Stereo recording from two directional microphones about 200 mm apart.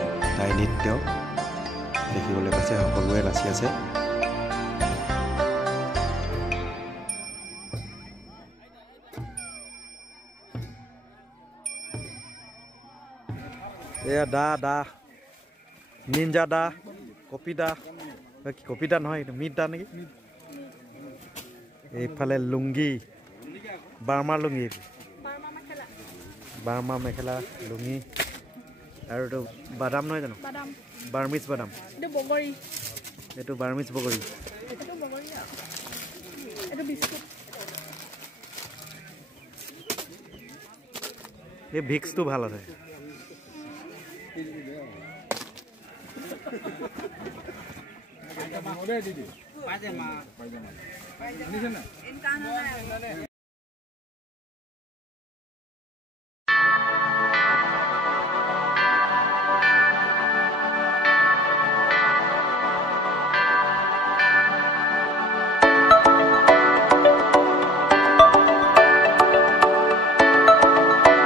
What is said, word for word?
তাই নৃত্য দেখিবলৈ পাইছে সকলোৱে নাচি আছে এয়া দা দা নিনজা দা কপি দা কি কপি দা নহয় মিট দা নেকি এইফালে লুঙ্গি বাৰ্মা লুঙ্গি বাৰ্মা মেখেলা লুঙ্গি আৰু এইটো বাদাম নহয় জানো বাৰ্মিজ বাদাম এইটো বাৰ্মিজ বগৰী এই ভিক্সটো ভাল আছে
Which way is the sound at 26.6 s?
10° right (ahead or behind).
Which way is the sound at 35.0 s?
60° left (ahead or behind).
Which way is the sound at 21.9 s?
5° left (ahead or behind).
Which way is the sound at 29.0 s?
5° right (ahead or behind).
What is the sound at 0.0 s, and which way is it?
Music, centre (ahead or behind).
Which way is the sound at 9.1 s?
Centre (ahead or behind).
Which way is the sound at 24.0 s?
5° left (ahead or behind).